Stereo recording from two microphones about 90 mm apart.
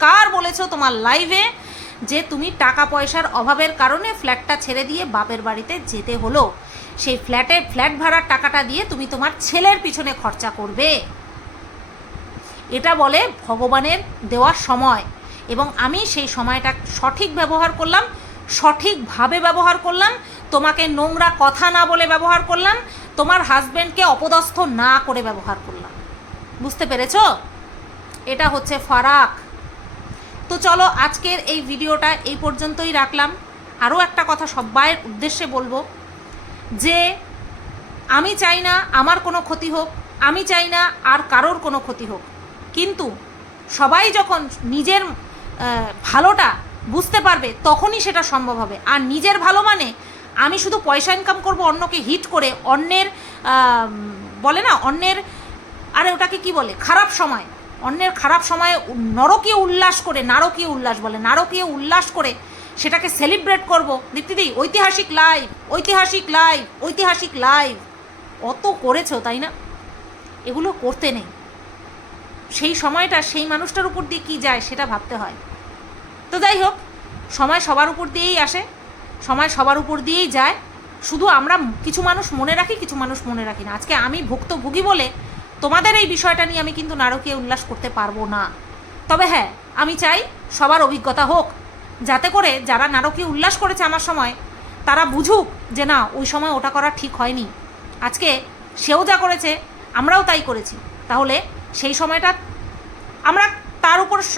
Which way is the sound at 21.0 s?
20° left (ahead or behind).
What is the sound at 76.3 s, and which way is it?
A woman's voice, 5° left (ahead or behind).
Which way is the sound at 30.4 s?
15° left (ahead or behind).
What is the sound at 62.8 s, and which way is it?
A woman's voice, 20° left (ahead or behind).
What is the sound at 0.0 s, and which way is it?
A woman's voice, 15° left (ahead or behind).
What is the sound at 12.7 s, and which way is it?
A woman's voice, 20° left (ahead or behind).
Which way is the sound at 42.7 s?
20° left (ahead or behind).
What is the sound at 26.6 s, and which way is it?
A woman's voice, 10° left (ahead or behind).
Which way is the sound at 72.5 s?
20° left (ahead or behind).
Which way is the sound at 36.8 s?
20° left (ahead or behind).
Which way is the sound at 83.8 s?
20° left (ahead or behind).